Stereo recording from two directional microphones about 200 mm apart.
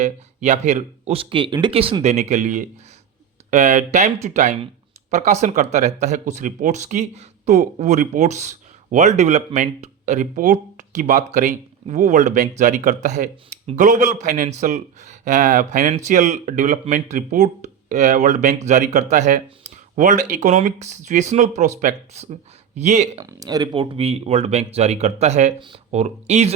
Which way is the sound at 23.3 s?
20° right (ahead or behind).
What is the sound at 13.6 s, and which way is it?
Speech, 40° right (ahead or behind).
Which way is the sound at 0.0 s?
35° right (ahead or behind).